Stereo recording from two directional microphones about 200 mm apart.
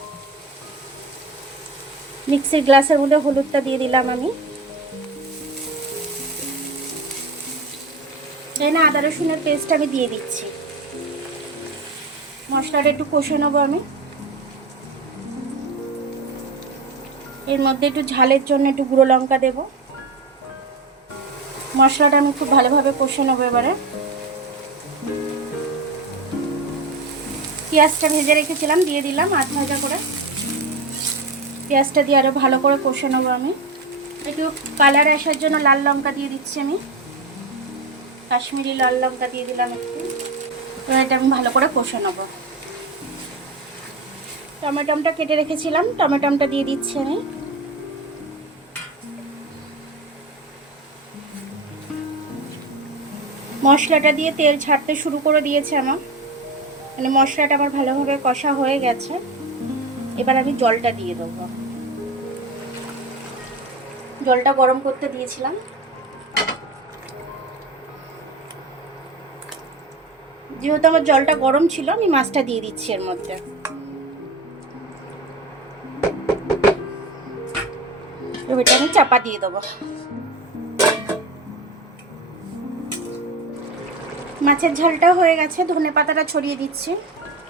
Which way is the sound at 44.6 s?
25° right (ahead or behind).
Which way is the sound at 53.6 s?
40° right (ahead or behind).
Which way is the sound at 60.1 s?
30° right (ahead or behind).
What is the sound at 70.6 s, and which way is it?
A woman's voice, 40° right (ahead or behind).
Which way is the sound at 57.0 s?
40° right (ahead or behind).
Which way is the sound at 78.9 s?
40° right (ahead or behind).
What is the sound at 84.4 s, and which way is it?
A woman's voice, 45° right (ahead or behind).